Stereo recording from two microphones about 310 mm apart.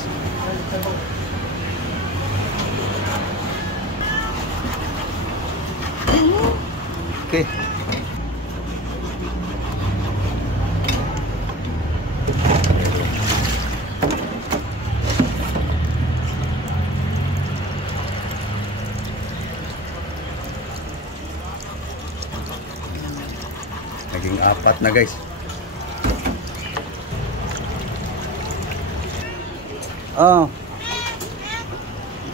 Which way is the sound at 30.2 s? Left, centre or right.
Centre.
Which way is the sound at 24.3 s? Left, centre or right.
Left.